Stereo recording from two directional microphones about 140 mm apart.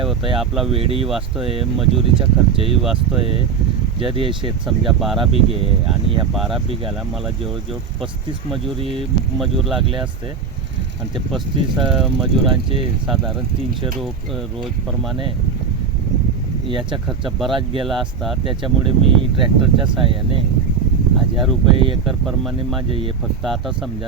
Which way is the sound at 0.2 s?
40° right (ahead or behind).